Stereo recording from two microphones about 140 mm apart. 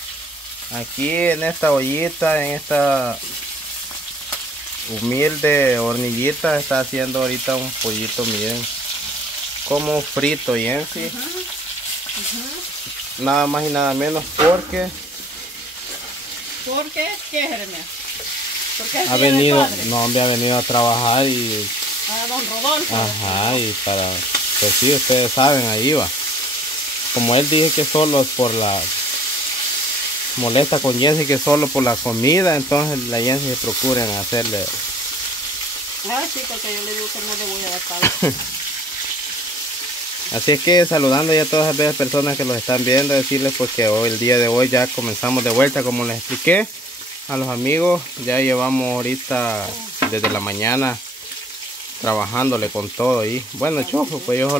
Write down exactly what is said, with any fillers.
Aquí en esta ollita, en esta humilde hornillita, está haciendo ahorita un pollito, miren, como frito, y en sí, uh-huh. Uh-huh. Nada más y nada menos porque ¿por qué? ¿Qué, Jeremías? Porque ha venido, no, hombre, ha venido a trabajar y a don Rodolfo. Ajá, y para, pues sí, ustedes saben, ahí va. Como él dije que solo es por la, molesta con Jensi que solo por la comida, entonces la Jensi se procuran hacerle. Ah, sí, porque yo le digo que no le voy a dar pago. Así es que saludando ya a todas las personas que los están viendo, decirles pues que hoy, el día de hoy ya comenzamos de vuelta, como les expliqué a los amigos. Ya llevamos ahorita desde la mañana trabajándole con todo, y bueno, choco, pues yo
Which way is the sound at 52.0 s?
15° left (ahead or behind).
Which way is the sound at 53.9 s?
Centre (ahead or behind).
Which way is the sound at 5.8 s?
5° left (ahead or behind).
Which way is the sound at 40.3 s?
25° left (ahead or behind).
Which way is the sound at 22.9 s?
35° left (ahead or behind).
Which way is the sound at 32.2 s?
20° left (ahead or behind).